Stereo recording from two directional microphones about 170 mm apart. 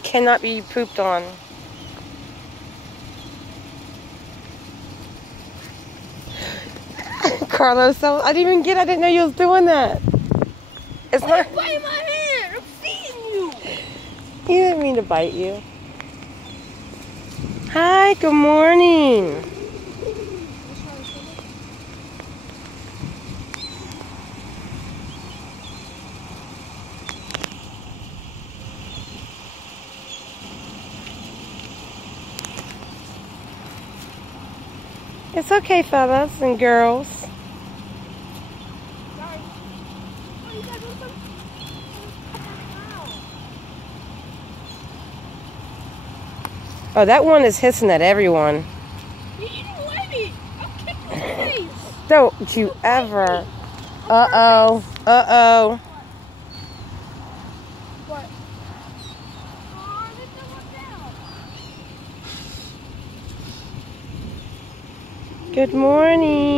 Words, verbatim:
Cannot be pooped on. Carlos, so I didn't even get it. I didn't know you was doing that. It's Why not. Why are you biting my hand? I'm feeding you. He didn't mean to bite you. Hi, good morning. It's okay, fellas and girls. Sorry. Oh, you guys want some? Oh, that one is hissing at everyone. You're eating away. I'll kick you in the face. Don't you ever. Uh-oh. Uh-oh. What? Oh, this one down. Good morning.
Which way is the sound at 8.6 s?
5° left (ahead or behind).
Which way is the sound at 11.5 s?
90° right.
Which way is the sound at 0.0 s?
30° left (ahead or behind).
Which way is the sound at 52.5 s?
15° left (ahead or behind).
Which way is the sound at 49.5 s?
40° left (ahead or behind).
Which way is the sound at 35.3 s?
5° left (ahead or behind).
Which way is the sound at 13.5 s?
20° right (ahead or behind).